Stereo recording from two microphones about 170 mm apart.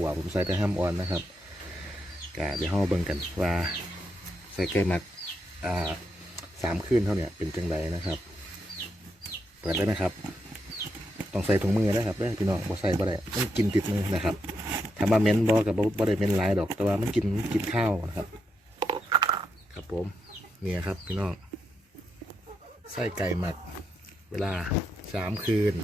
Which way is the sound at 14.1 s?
5° right (ahead or behind).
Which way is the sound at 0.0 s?
15° right (ahead or behind).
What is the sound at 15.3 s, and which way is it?
Speech, 15° right (ahead or behind).